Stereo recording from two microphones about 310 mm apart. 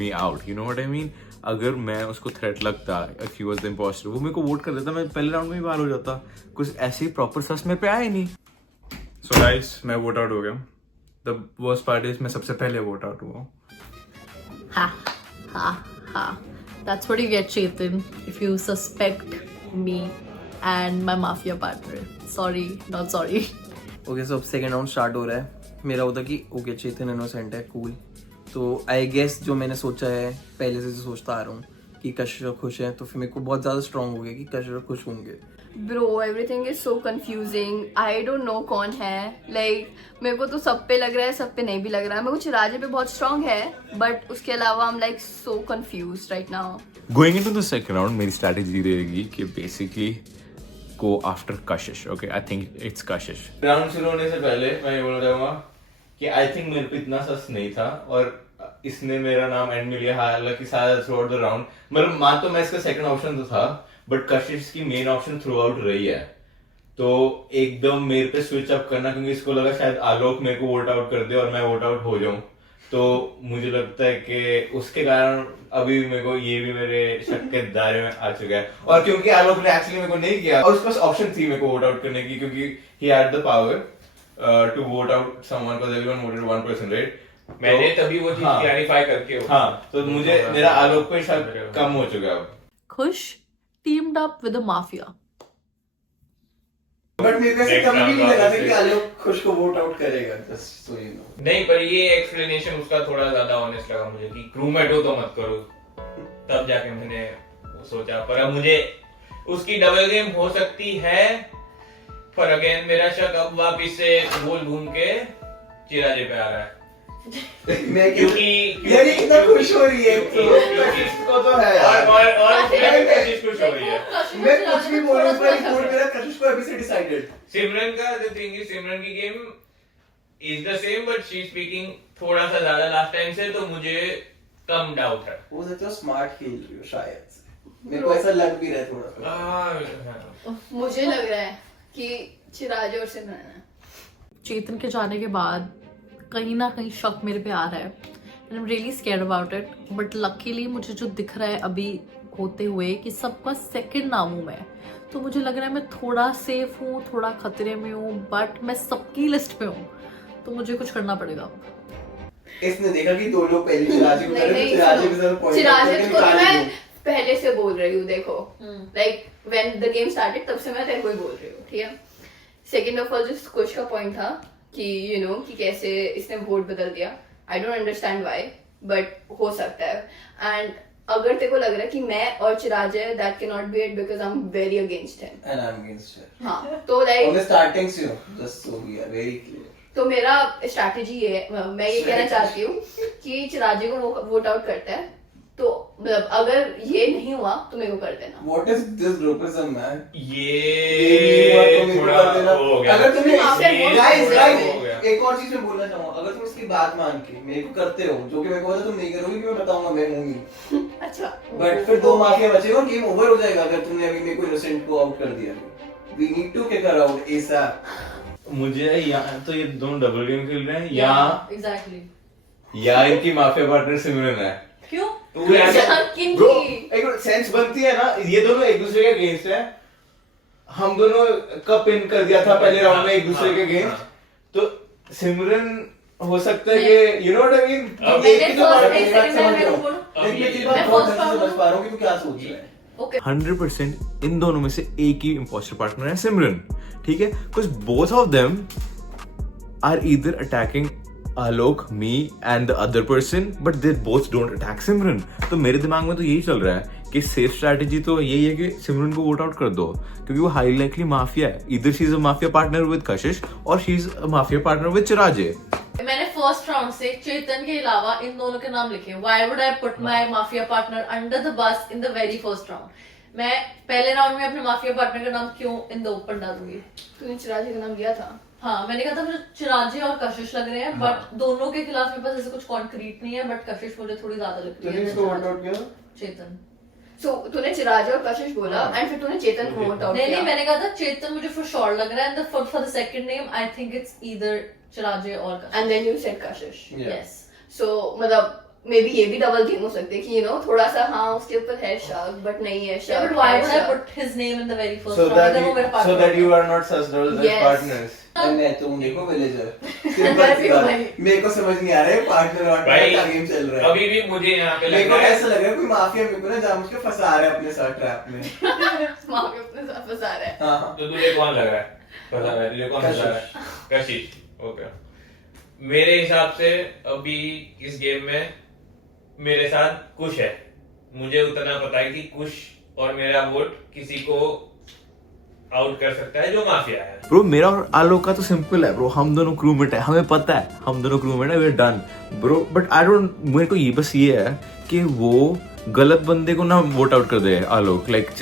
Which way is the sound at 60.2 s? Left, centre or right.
Centre.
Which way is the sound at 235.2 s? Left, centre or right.
Centre.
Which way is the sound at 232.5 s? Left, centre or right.
Centre.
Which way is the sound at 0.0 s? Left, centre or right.
Centre.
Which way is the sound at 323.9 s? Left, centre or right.
Left.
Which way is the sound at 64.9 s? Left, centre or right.
Centre.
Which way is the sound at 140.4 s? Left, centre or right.
Centre.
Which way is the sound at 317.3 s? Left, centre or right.
Centre.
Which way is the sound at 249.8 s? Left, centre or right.
Centre.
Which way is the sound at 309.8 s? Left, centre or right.
Centre.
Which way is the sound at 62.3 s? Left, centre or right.
Centre.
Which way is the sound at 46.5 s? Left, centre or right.
Centre.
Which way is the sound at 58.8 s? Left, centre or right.
Centre.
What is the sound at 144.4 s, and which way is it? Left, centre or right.
A woman's voice, centre.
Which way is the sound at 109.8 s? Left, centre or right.
Centre.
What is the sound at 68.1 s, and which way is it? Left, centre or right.
Speech, centre.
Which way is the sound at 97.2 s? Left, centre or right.
Centre.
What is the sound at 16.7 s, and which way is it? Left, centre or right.
Speech, centre.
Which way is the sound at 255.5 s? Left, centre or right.
Centre.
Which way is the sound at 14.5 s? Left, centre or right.
Centre.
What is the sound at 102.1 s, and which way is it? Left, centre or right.
A man's voice, centre.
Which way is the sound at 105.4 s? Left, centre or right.
Left.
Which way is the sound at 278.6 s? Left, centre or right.
Centre.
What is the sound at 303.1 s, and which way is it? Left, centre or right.
A man's voice, centre.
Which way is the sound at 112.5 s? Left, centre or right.
Centre.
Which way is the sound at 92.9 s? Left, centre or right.
Centre.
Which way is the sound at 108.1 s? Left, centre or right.
Centre.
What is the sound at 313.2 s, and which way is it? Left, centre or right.
A man's voice, centre.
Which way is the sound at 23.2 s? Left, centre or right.
Centre.